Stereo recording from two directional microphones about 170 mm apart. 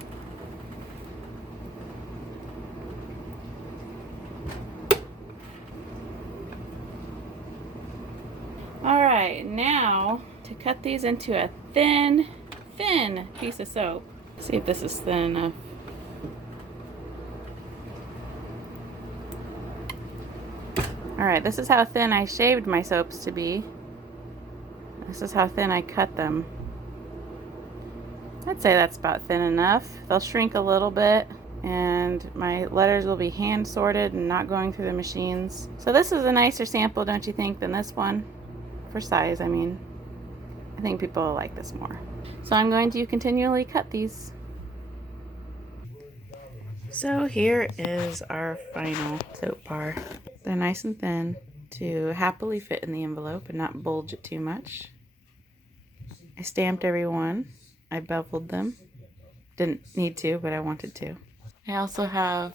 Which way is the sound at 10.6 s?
35° right (ahead or behind).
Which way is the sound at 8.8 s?
40° right (ahead or behind).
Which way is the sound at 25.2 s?
20° right (ahead or behind).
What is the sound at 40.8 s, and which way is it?
A woman's voice, 20° right (ahead or behind).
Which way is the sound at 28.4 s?
20° right (ahead or behind).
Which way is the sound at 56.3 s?
15° right (ahead or behind).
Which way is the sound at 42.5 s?
25° right (ahead or behind).